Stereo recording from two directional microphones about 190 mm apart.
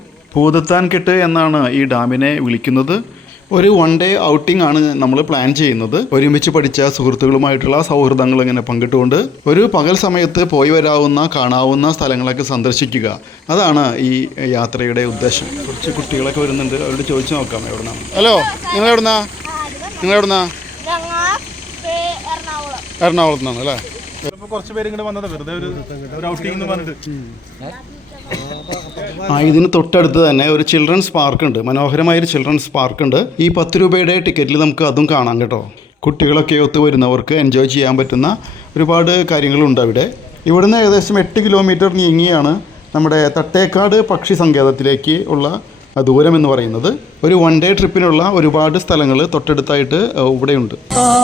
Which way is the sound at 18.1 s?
Centre (ahead or behind).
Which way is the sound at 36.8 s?
25° left (ahead or behind).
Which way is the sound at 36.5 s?
35° left (ahead or behind).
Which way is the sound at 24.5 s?
5° right (ahead or behind).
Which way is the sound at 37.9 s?
15° left (ahead or behind).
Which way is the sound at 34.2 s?
20° left (ahead or behind).